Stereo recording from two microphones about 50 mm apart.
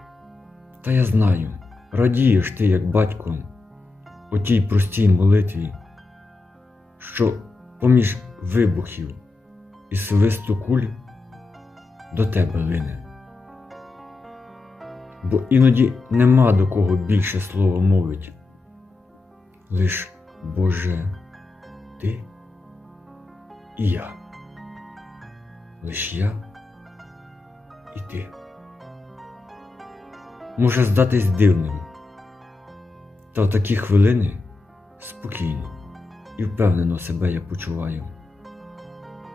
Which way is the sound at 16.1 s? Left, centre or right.
Right.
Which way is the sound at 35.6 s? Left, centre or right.
Centre.